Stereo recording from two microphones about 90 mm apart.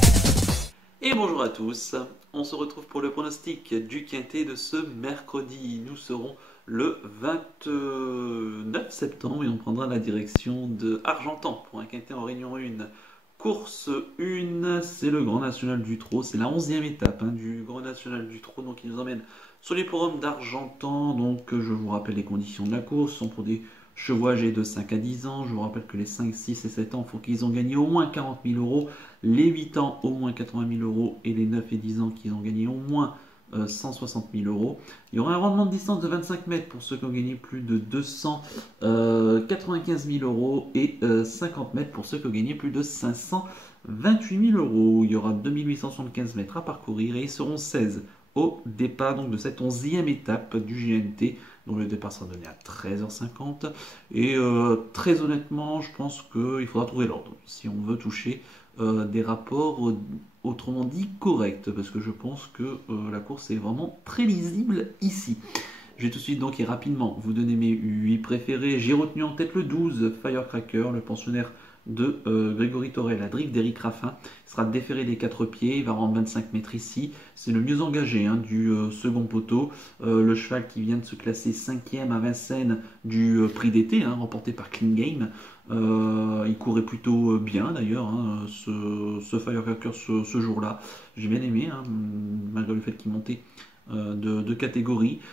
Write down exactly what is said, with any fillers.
Et bonjour à tous, on se retrouve pour le pronostic du quintet de ce mercredi. Nous serons le vingt-neuf septembre et on prendra la direction de Argentan pour un quintet en Réunion un. Course un, c'est le Grand National du Trot, c'est la onzième étape hein, du Grand National du Trot, donc il nous emmène sur l'hippodrome d'Argentan. Donc je vous rappelle les conditions de la course, sont pour des chevaux âgés de cinq à dix ans. Je vous rappelle que les cinq, six et sept ans, il faut qu'ils ont gagné au moins quarante mille euros, les huit ans au moins quatre-vingt mille euros et les neuf et dix ans qui ont gagné au moins euh, cent soixante mille euros. Il y aura un rendement de distance de vingt-cinq mètres pour ceux qui ont gagné plus de deux cent quatre-vingt-quinze mille euros et euh, cinquante mètres pour ceux qui ont gagné plus de cinq cent vingt-huit mille euros. Il y aura deux mille huit cent soixante-quinze mètres à parcourir et ils seront seize au départ donc, de cette onzième étape du G N T, dont le départ sera donné à treize heures cinquante. Et euh, très honnêtement, je pense qu'il faudra trouver l'ordre si on veut toucher euh, des rapports euh, autrement dit corrects, parce que je pense que euh, la course est vraiment très lisible ici. Je vais tout de suite donc et rapidement vous donner mes huit préférés. J'ai retenu en tête le douze, Firecracker, le pensionnaire de euh, Grégory Torel, la drift d'Éric Raffin. Il sera déféré des quatre pieds, il va rendre vingt-cinq mètres ici. C'est le mieux engagé hein, du euh, second poteau. Euh, le cheval qui vient de se classer cinquième à Vincennes du euh, prix d'été, hein, remporté par Clean Game. Euh, il courait plutôt bien d'ailleurs, hein, ce, ce Firecracker ce, ce jour-là. J'ai bien aimé, hein, malgré le fait qu'il montait euh, de, de catégorie.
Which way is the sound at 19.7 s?
5° left (ahead or behind).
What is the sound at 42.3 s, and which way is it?
Speech, 5° left (ahead or behind).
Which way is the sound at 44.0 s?
30° left (ahead or behind).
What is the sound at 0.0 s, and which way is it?
Speech, centre (ahead or behind).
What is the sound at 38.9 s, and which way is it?
Speech, 45° left (ahead or behind).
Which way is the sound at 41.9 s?
20° left (ahead or behind).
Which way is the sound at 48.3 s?
10° left (ahead or behind).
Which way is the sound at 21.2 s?
25° left (ahead or behind).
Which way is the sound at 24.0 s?
15° left (ahead or behind).